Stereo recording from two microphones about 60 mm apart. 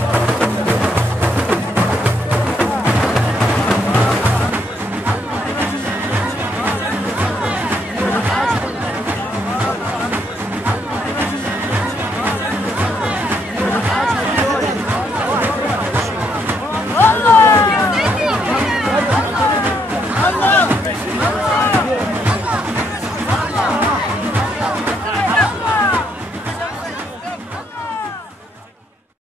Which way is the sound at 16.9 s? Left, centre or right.
Left.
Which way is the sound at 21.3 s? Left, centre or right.
Centre.